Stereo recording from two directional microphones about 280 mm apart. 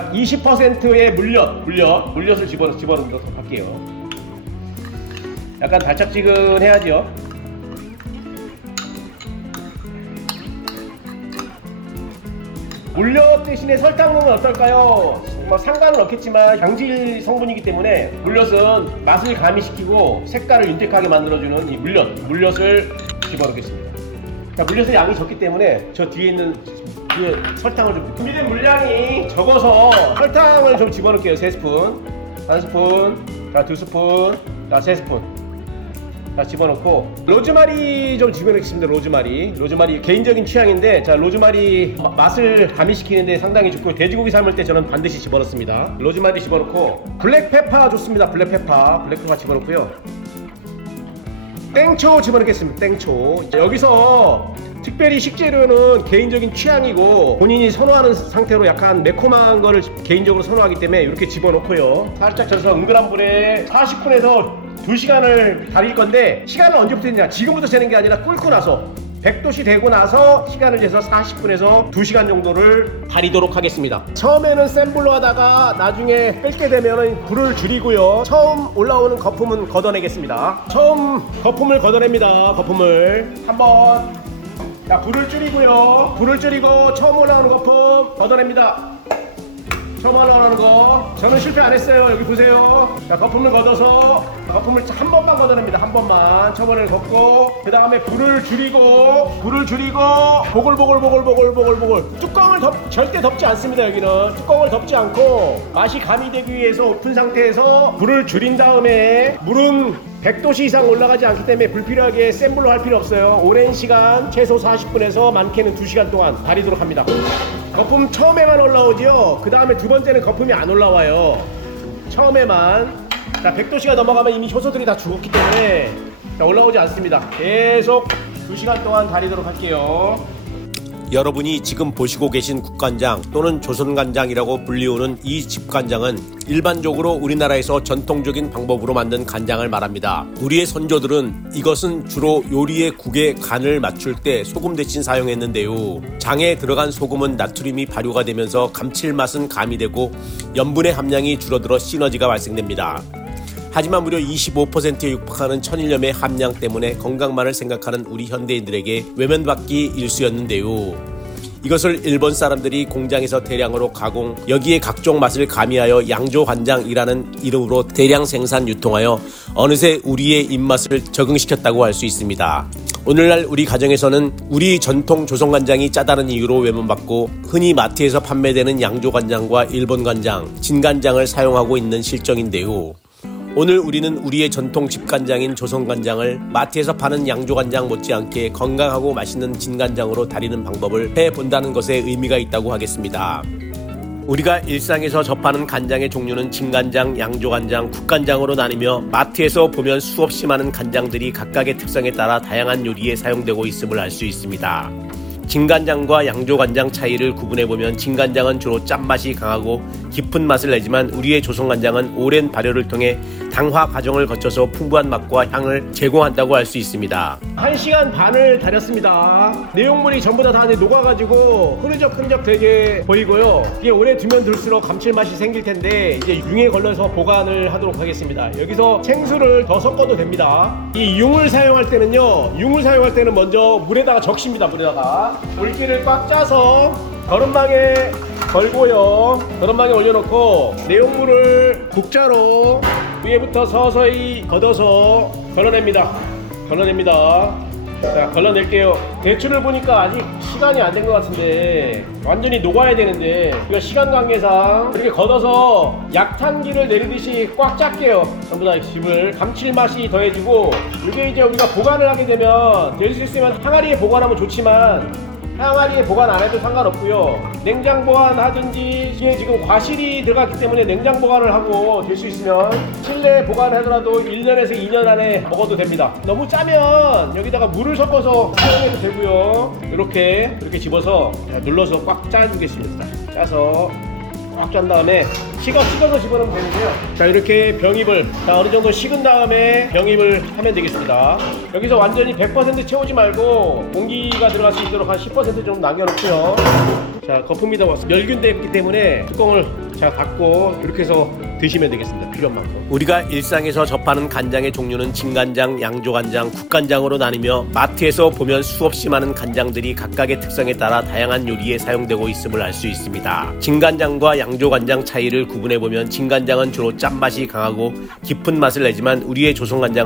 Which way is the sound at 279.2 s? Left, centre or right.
Centre.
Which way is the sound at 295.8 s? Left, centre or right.
Centre.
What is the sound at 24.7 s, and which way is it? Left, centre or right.
A man's voice, right.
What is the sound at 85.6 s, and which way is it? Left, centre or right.
A man's voice, right.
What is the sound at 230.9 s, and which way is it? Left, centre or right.
Speech, left.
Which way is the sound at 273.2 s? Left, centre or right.
Centre.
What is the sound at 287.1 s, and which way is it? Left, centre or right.
Speech, left.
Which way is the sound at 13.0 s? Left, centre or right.
Right.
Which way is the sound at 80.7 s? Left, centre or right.
Right.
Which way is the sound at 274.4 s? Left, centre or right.
Left.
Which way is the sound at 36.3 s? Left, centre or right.
Right.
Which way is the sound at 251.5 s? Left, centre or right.
Left.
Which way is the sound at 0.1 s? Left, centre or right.
Right.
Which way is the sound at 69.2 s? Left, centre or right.
Right.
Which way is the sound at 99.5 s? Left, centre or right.
Centre.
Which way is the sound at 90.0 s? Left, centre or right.
Right.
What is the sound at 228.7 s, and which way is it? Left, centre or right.
Speech, right.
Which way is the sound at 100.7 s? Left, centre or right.
Right.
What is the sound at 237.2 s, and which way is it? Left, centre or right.
Speech, centre.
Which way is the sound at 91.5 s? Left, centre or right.
Right.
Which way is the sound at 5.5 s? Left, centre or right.
Right.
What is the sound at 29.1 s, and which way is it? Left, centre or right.
A man's voice, right.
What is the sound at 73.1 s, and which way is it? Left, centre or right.
Speech, right.